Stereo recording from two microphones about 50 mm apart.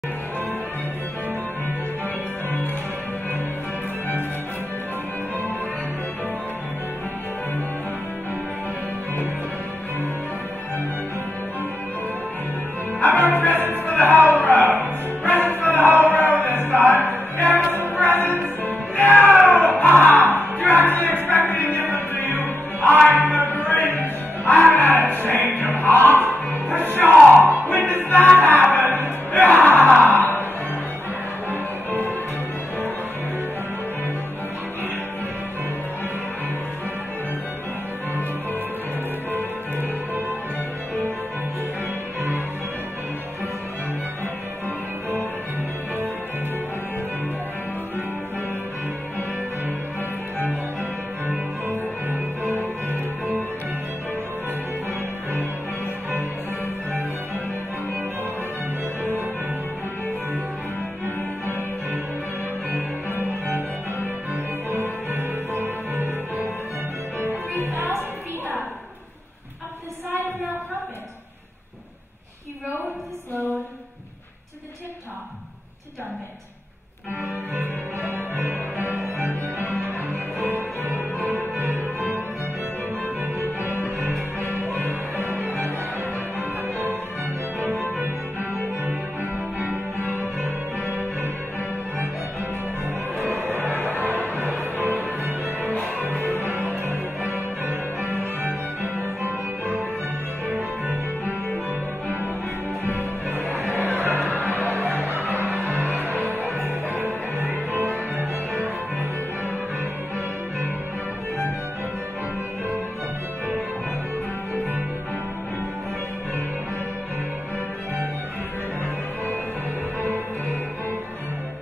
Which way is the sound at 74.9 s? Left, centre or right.
Right.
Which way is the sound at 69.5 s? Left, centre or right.
Right.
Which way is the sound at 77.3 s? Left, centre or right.
Right.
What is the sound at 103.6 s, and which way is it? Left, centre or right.
Music, right.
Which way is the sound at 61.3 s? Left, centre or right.
Right.